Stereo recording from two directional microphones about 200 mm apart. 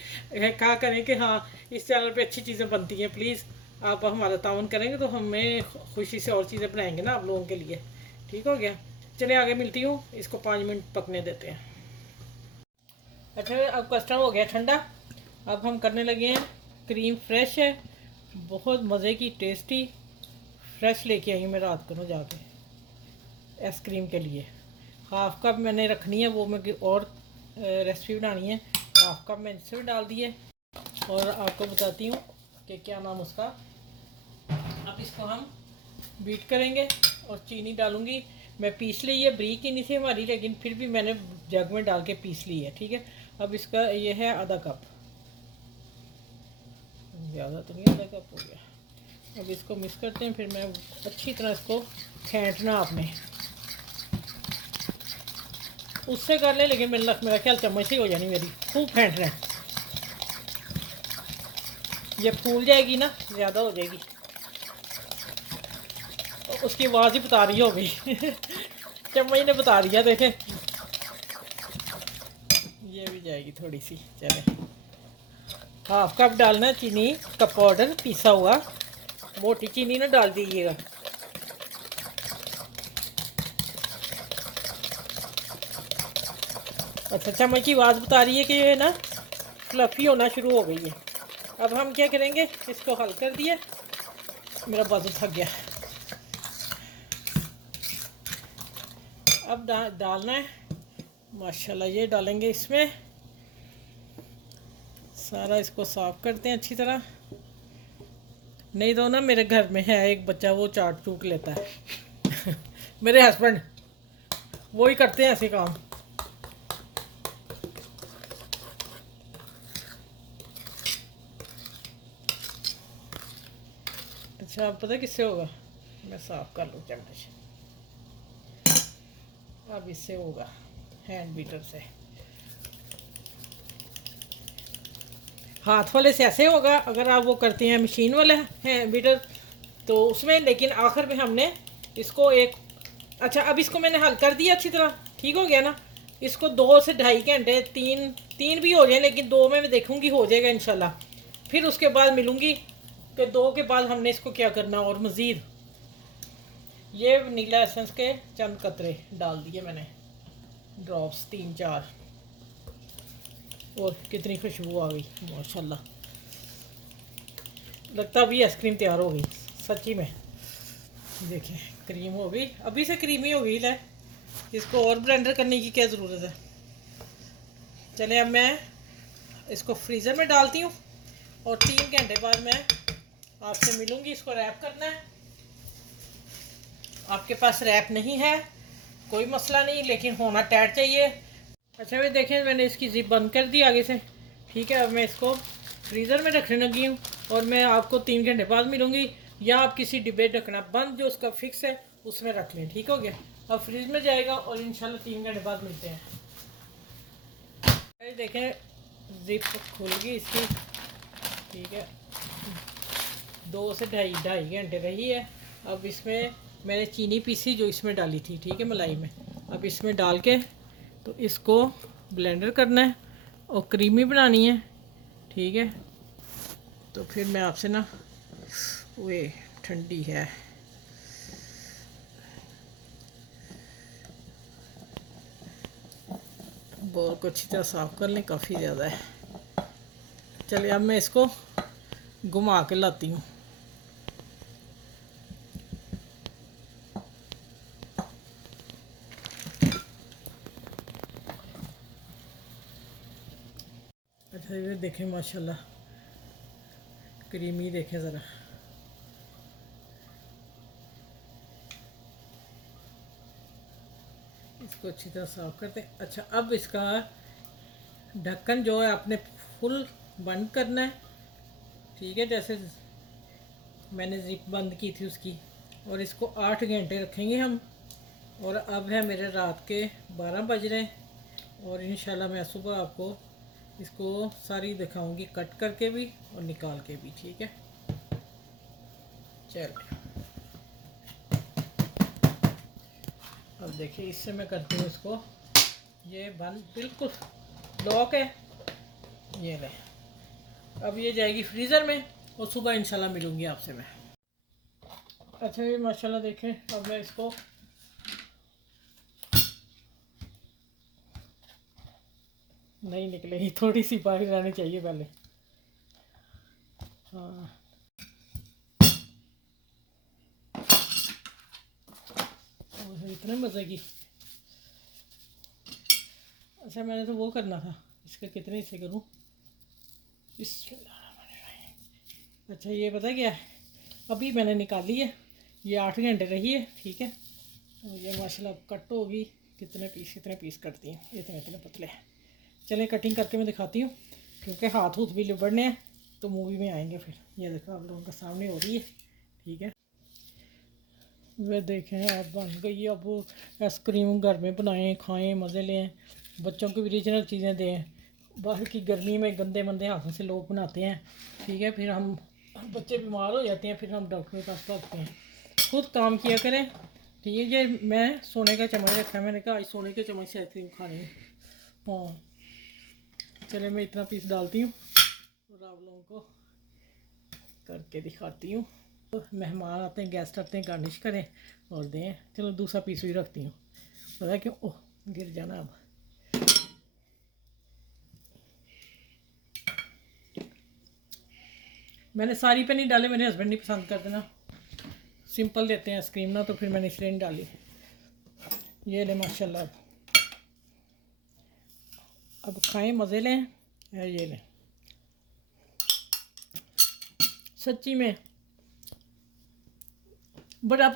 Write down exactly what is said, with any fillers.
कहा करें कि हाँ इस चैनल पे अच्छी चीज़ें बनती हैं, प्लीज़ आप हमारा ताउन करेंगे तो हमें खुशी से और चीज़ें बनाएंगे ना आप लोगों के लिए। ठीक हो गया, चलिए आगे मिलती हूँ, इसको पाँच मिनट पकने देते हैं। अच्छा अब कस्टर्ड हो गया ठंडा, अब हम करने लगे हैं। क्रीम फ्रेश है, बहुत मज़े की टेस्टी फ्रेश लेके आई मैं रात को ना जाके आइसक्रीम के लिए। हाफ कप मैंने रखनी है, वो मैं और रेसिपी बनानी है। हाफ कप मैं इसमें डाल दी है और आपको बताती हूँ कि क्या नाम उसका। अब इसको हम बीट करेंगे और चीनी डालूँगी। मैं पीस ली है, ब्रीक ही नहीं थी हमारी, लेकिन फिर भी मैंने जग में डाल के पीस ली है। ठीक है, अब इसका ये है आधा कप, ज़्यादा तो नहीं, आधा कप हो गया। अब इसको मिक्स करते हैं, फिर मैं अच्छी तरह इसको फेंटना आपने उससे कर ले, लेकिन मेरा मेरा ख्याल चम्मच से ही हो जानी मेरी। खूब फेंट रहे हैं, ये फूल जाएगी ना, ज़्यादा हो जाएगी, उसकी आवाज़ ही बता रही होगी चम्मच ने बता दिया। देखें ये भी जाएगी थोड़ी सी। चले हाफ कप डालना चीनी का पाउडर पिसा हुआ, मोटी चीनी ना डाल दीजिएगा। अच्छा चम्मच की आवाज़ बता रही है कि ये ना फ्लफी होना शुरू हो गई है। अब हम क्या करेंगे, इसको हल कर दिया, मेरा बाजू थक गया। अब डा, डालना है माशाल्लाह, ये डालेंगे इसमें सारा। इसको साफ़ करते हैं अच्छी तरह, नहीं तो ना मेरे घर में है एक बच्चा, वो चाट चूक लेता है मेरे हस्बैंड वो ही करते हैं ऐसे काम। अच्छा आप पता किससे होगा, मैं साफ़ कर लूँ चम्मच। अब इससे होगा हैंड बीटर से, हाथ वाले से ऐसे होगा अगर आप वो करते हैं मशीन वाले हैंड बीटर तो उसमें, लेकिन आखिर में हमने इसको एक अच्छा अब इसको मैंने हल कर दिया अच्छी तरह। ठीक हो गया ना, इसको दो से ढाई घंटे, तीन तीन भी हो जाए, लेकिन दो में मैं देखूँगी हो जाएगा इंशाल्लाह। फिर उसके बाद मिलूँगी कि दो के बाद हमने इसको क्या करना और मज़ीद। ये वनीला एसेंस के चंद कतरे डाल दिए मैंने, ड्रॉप्स तीन चार, और कितनी खुशबू आ गई माशाल्लाह, लगता अभी आइसक्रीम तैयार हो गई सच्ची में। देखें क्रीम हो गई, अभी से क्रीमी हो गई है, इसको और ब्लेंडर करने की क्या ज़रूरत है। चले अब मैं इसको फ्रीज़र में डालती हूँ और तीन घंटे बाद मैं आपसे मिलूँगी। इसको रैप करना है, आपके पास रैप नहीं है कोई मसला नहीं, लेकिन होना टाइट चाहिए। अच्छा भाई देखें मैंने इसकी जिप बंद कर दी आगे से। ठीक है, अब मैं इसको फ्रीज़र में रखने लगी हूँ और मैं आपको तीन घंटे बाद मिलूँगी, या आप किसी डिब्बे ढकना बंद जो उसका फिक्स है उसमें रख लें। ठीक हो गया, अब फ्रीज में जाएगा और इंशाल्लाह तीन घंटे बाद मिलते हैं। देखें जिप खुल गई इसकी, ठीक है। दो से ढाई ढाई घंटे रही है। अब इसमें मैंने चीनी पीसी जो इसमें डाली थी, ठीक है, मलाई में, अब इसमें डाल के तो इसको ब्लेंडर करना है और क्रीमी बनानी है, ठीक है। तो फिर मैं आपसे ना, वे ठंडी है, बोल को अच्छी तरह साफ़ कर लें, काफ़ी ज़्यादा है। चलिए अब मैं इसको घुमा के लाती हूँ। अच्छा ये देखें माशाल्लाह क्रीमी, देखें ज़रा, इसको अच्छी तरह साफ़ करते हैं। अच्छा अब इसका ढक्कन जो है आपने फुल बंद करना है, ठीक है, जैसे मैंने जिप बंद की थी उसकी, और इसको आठ घंटे रखेंगे हम। और अब है मेरे रात के बारह बज रहे हैं और इंशाल्लाह मैं सुबह आपको इसको सारी दिखाऊंगी, कट करके भी और निकाल के भी, ठीक है। चलिए अब देखिए इससे मैं करती हूँ इसको, ये बंद बिल्कुल लॉक है, ये ले। अब ये जाएगी फ्रीज़र में और सुबह इंशाल्लाह मिलूँगी आपसे मैं। अच्छा ये माशाल्लाह देखें, अब मैं इसको नहीं निकलेगी, थोड़ी सी बाहर आनी चाहिए पहले, हाँ। इतने मज़े की। अच्छा मैंने तो वो करना था, इसका कितने से करूँ। अच्छा ये पता क्या है, अभी मैंने निकाली है, ये आठ घंटे रही है, ठीक है। और ये माशाल्लाह कट होगी, कितने पीस कितने पीस करती हैं, इतने इतने पतले। चलें कटिंग करके मैं दिखाती हूँ, क्योंकि हाथ हूथ भी लिबड़ने हैं तो मूवी में आएंगे फिर। ये देखो आप लोगों के सामने हो रही है, ठीक है। वे देखें आप बन गई। अब आइसक्रीम घर में बनाएं, खाएं, मज़े लें, बच्चों को भी रीजनल चीज़ें दें। बाहर की गर्मी में गंदे मंदे हाथों से लोग बनाते हैं, ठीक है, फिर हम बच्चे बीमार हो जाते हैं, फिर हम डॉक्टर के पास भागते हैं। खुद काम किया करें, ठीक है। ये मैं सोने का चम्मच रखा है, मैंने कहा आज सोने के चम्मच से आइसक्रीम खानी है, हाँ। चले मैं इतना पीस डालती हूँ और आप लोगों को करके दिखाती हूँ। तो मेहमान आते हैं, गेस्ट आते हैं, गार्निश करें और दें। चलो दूसरा पीस भी रखती हूँ, पता क्यों, ओह गिर जाना। अब मैंने सारी पे नहीं डाले, मेरे हस्बैंड नहीं पसंद करते ना, सिंपल देते हैं आइसक्रीम ना, तो फिर मैंने इसलिए नहीं डाली। ये ले माशाल्लाह, अब खाएं, मज़े लें। ये लें, सच्ची में बड़ा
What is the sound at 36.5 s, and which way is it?
Speech, 40° right (ahead or behind).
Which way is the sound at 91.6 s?
35° right (ahead or behind).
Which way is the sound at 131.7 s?
45° right (ahead or behind).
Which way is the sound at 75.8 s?
40° right (ahead or behind).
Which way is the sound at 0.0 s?
60° left (ahead or behind).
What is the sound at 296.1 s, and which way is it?
Speech, 50° left (ahead or behind).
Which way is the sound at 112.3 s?
50° right (ahead or behind).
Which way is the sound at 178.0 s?
45° right (ahead or behind).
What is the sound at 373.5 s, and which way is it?
Speech, 55° right (ahead or behind).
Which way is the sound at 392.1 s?
50° right (ahead or behind).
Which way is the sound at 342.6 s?
45° right (ahead or behind).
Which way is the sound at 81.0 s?
5° right (ahead or behind).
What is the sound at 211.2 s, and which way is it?
Typewriter, centre (ahead or behind).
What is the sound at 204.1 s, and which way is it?
Speech, 35° right (ahead or behind).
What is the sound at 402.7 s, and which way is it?
Speech, 55° right (ahead or behind).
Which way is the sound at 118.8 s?
5° left (ahead or behind).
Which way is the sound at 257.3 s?
65° left (ahead or behind).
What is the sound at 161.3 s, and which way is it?
Speech, 40° right (ahead or behind).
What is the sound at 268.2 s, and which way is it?
Speech, 65° left (ahead or behind).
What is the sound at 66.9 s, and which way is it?
Speech, 35° right (ahead or behind).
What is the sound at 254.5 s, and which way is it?
Speech, 70° left (ahead or behind).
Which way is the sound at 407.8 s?
50° right (ahead or behind).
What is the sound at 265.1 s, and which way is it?
Speech, 65° left (ahead or behind).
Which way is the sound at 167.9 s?
35° right (ahead or behind).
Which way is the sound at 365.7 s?
45° right (ahead or behind).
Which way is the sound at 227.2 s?
50° right (ahead or behind).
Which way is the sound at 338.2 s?
40° right (ahead or behind).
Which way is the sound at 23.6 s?
40° right (ahead or behind).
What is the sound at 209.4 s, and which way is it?
Speech, 5° right (ahead or behind).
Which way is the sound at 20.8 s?
40° right (ahead or behind).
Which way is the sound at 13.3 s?
35° right (ahead or behind).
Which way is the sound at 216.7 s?
55° right (ahead or behind).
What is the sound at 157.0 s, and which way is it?
Speech, 30° right (ahead or behind).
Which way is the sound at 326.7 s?
40° right (ahead or behind).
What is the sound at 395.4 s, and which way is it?
Speech, 45° right (ahead or behind).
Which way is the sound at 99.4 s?
40° right (ahead or behind).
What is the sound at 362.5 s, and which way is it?
Speech, 35° right (ahead or behind).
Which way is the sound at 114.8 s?
50° right (ahead or behind).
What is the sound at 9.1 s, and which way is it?
Speech, 60° left (ahead or behind).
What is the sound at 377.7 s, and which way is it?
Speech, 40° right (ahead or behind).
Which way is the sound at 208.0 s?
40° right (ahead or behind).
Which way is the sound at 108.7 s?
55° right (ahead or behind).